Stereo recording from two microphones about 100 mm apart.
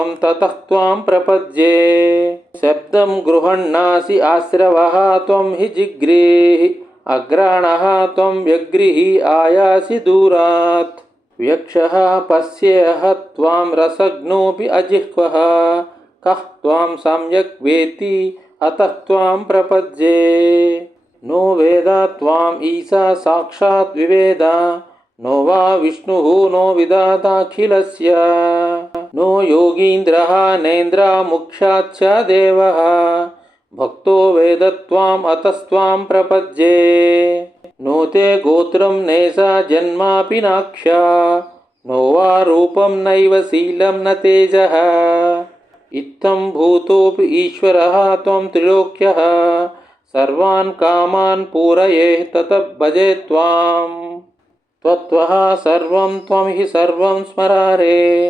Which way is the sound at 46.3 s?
5° right (ahead or behind).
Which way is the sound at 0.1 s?
15° right (ahead or behind).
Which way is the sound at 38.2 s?
10° right (ahead or behind).